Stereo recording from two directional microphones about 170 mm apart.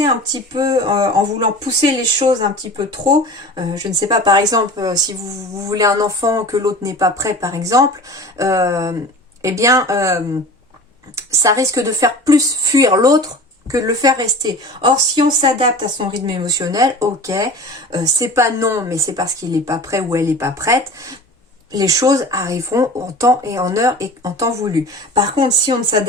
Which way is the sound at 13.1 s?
20° right (ahead or behind).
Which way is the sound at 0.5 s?
25° right (ahead or behind).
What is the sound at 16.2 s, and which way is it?
Speech, 25° right (ahead or behind).